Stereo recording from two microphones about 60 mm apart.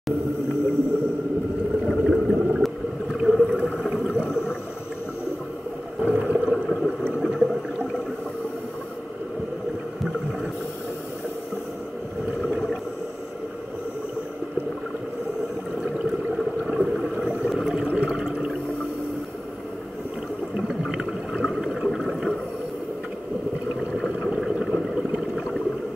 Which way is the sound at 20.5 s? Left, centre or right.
Centre.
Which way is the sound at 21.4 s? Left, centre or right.
Centre.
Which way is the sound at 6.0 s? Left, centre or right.
Centre.